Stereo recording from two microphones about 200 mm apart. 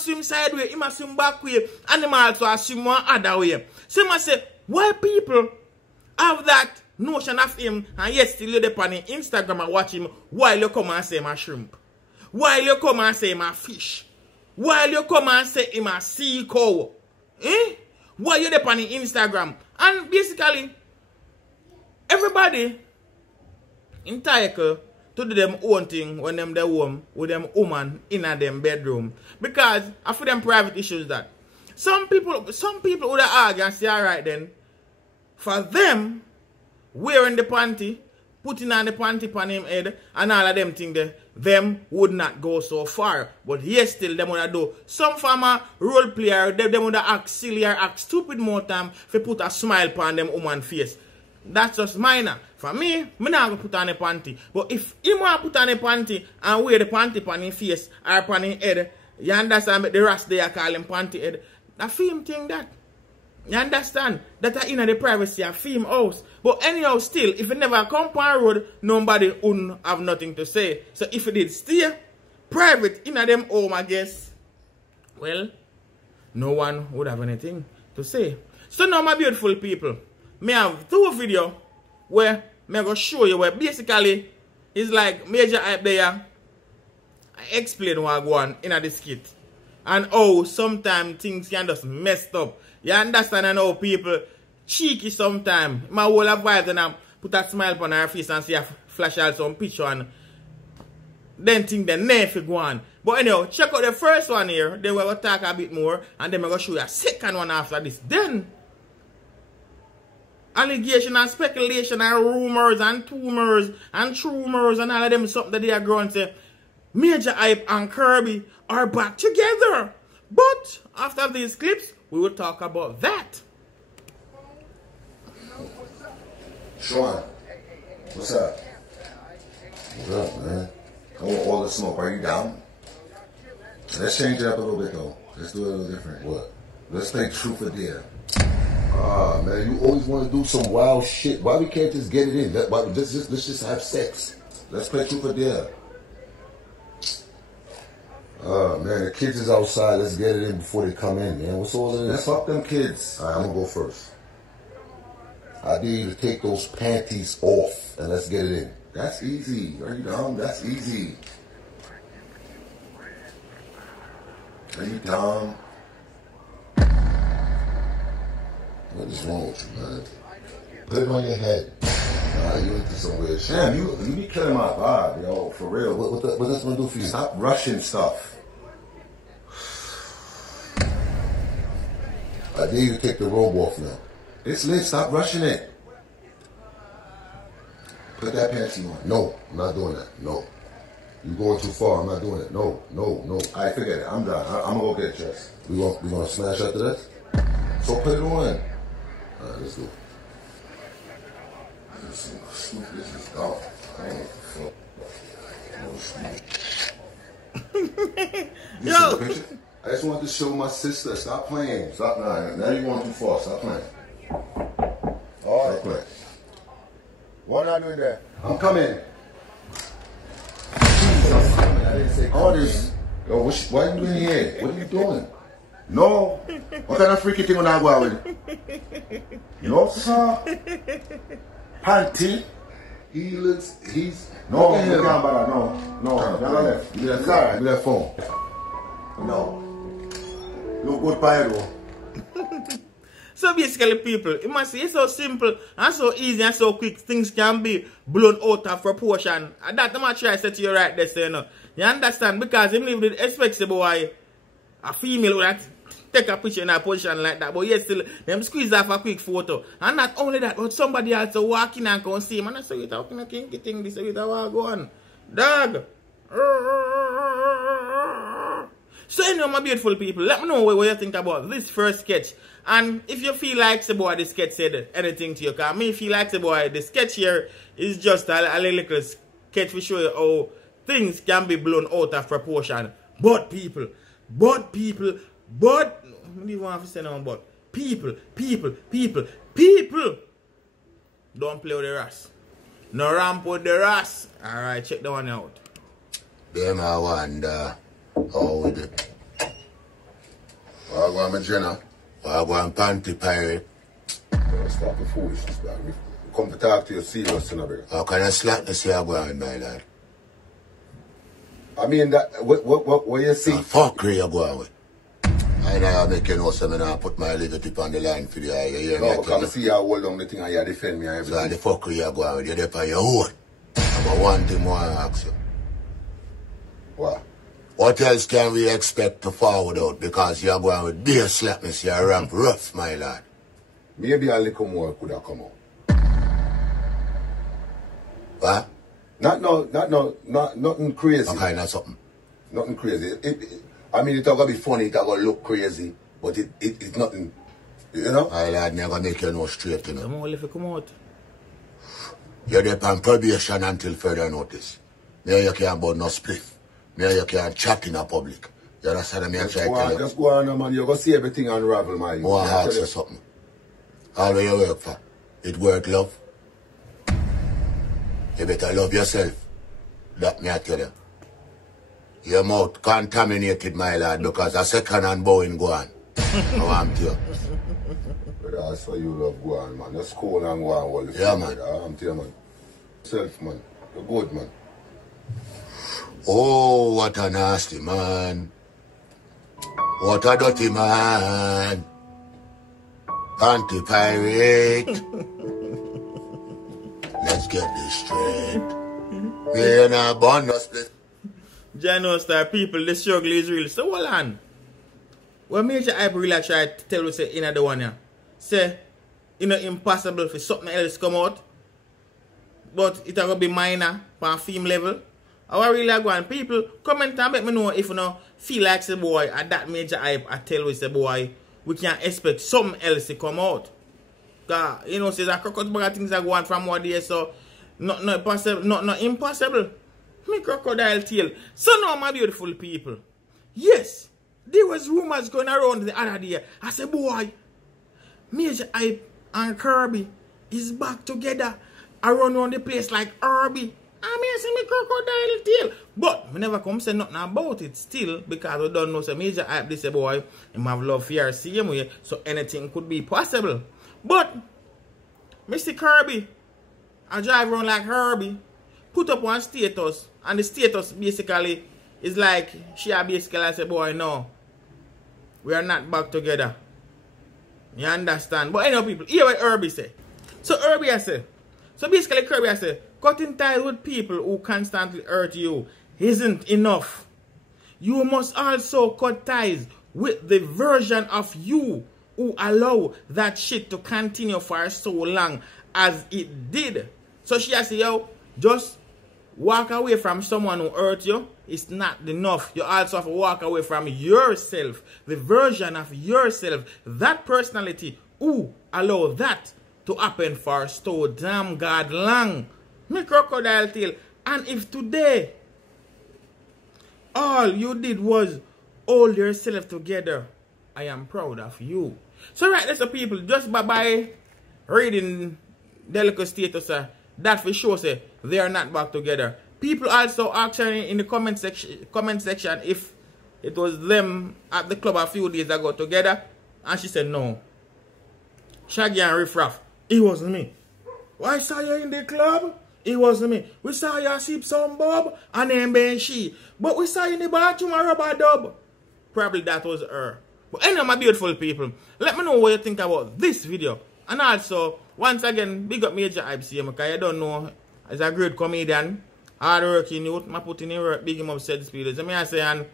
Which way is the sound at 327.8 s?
Centre (ahead or behind).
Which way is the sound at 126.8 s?
20° left (ahead or behind).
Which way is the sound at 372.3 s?
Centre (ahead or behind).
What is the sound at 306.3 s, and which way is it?
Speech, 20° left (ahead or behind).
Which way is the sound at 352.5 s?
Centre (ahead or behind).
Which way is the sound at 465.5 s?
5° right (ahead or behind).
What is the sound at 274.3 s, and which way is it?
A man's voice, 10° right (ahead or behind).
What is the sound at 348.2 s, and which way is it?
Speech, centre (ahead or behind).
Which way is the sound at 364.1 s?
Centre (ahead or behind).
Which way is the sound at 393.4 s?
Centre (ahead or behind).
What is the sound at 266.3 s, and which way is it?
Humming, 10° right (ahead or behind).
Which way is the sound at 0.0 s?
5° right (ahead or behind).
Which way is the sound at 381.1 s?
Centre (ahead or behind).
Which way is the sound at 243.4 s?
5° right (ahead or behind).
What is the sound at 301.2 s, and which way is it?
Speech, centre (ahead or behind).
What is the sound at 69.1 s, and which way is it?
A man's voice, 5° right (ahead or behind).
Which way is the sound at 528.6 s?
5° right (ahead or behind).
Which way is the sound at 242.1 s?
5° right (ahead or behind).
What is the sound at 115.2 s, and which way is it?
Speech, 5° right (ahead or behind).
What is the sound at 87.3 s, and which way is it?
A man's voice, 5° right (ahead or behind).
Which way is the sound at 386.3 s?
Centre (ahead or behind).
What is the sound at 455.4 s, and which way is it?
A woman's voice, centre (ahead or behind).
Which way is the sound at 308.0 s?
Centre (ahead or behind).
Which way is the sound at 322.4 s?
Centre (ahead or behind).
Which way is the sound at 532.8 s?
Centre (ahead or behind).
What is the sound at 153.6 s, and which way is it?
A man's voice, centre (ahead or behind).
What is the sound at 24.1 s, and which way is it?
A man's voice, 5° right (ahead or behind).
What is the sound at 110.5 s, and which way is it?
A man's voice, 5° right (ahead or behind).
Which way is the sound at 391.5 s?
Centre (ahead or behind).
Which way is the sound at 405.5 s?
5° right (ahead or behind).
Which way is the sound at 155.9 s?
20° left (ahead or behind).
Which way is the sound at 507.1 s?
5° right (ahead or behind).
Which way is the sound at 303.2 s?
5° right (ahead or behind).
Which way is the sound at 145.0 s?
20° left (ahead or behind).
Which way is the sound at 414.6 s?
Centre (ahead or behind).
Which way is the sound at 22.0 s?
5° right (ahead or behind).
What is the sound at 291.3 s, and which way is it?
A man's voice, centre (ahead or behind).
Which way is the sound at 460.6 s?
Centre (ahead or behind).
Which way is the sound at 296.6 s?
Centre (ahead or behind).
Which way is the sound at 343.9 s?
5° right (ahead or behind).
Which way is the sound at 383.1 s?
Centre (ahead or behind).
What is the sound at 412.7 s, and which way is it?
Speech, centre (ahead or behind).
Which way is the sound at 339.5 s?
5° right (ahead or behind).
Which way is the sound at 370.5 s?
Centre (ahead or behind).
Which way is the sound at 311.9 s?
5° right (ahead or behind).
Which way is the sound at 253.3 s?
5° right (ahead or behind).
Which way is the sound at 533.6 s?
10° right (ahead or behind).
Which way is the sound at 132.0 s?
Centre (ahead or behind).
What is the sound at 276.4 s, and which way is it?
A man's voice, centre (ahead or behind).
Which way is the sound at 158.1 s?
5° right (ahead or behind).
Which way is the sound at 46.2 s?
5° right (ahead or behind).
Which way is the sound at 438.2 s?
5° right (ahead or behind).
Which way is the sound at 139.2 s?
Centre (ahead or behind).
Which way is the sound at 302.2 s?
20° left (ahead or behind).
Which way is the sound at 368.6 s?
Centre (ahead or behind).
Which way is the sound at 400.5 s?
20° left (ahead or behind).